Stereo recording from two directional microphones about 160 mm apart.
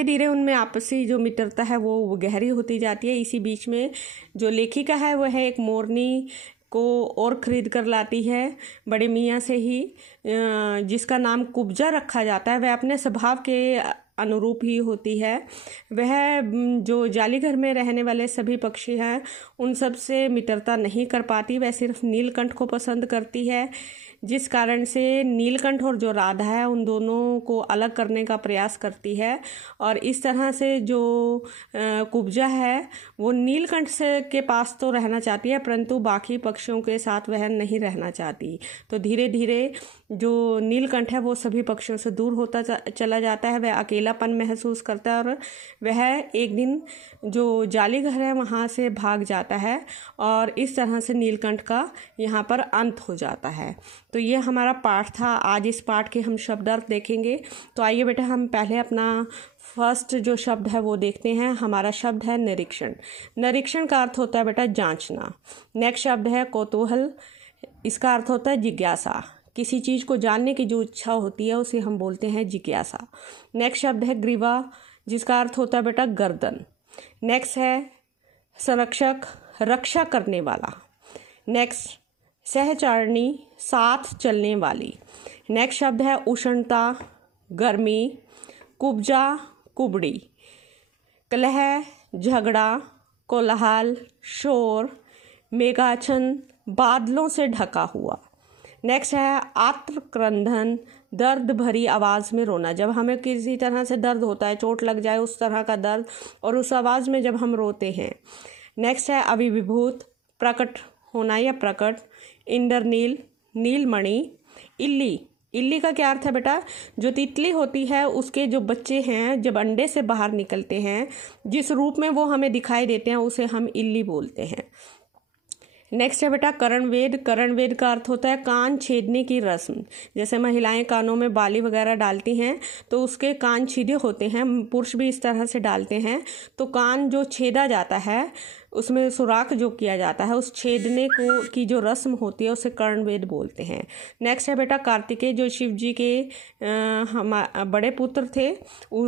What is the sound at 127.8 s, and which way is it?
Speech, 40° right (ahead or behind).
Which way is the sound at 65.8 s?
40° right (ahead or behind).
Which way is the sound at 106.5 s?
40° right (ahead or behind).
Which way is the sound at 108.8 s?
45° right (ahead or behind).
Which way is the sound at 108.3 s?
30° right (ahead or behind).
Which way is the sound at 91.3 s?
45° right (ahead or behind).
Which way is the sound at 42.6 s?
50° right (ahead or behind).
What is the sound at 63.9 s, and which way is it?
Speech, 40° right (ahead or behind).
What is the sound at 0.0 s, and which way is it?
Speech, 50° right (ahead or behind).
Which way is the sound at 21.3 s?
45° right (ahead or behind).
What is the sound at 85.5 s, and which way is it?
Speech, 40° right (ahead or behind).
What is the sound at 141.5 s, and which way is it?
Speech, 40° right (ahead or behind).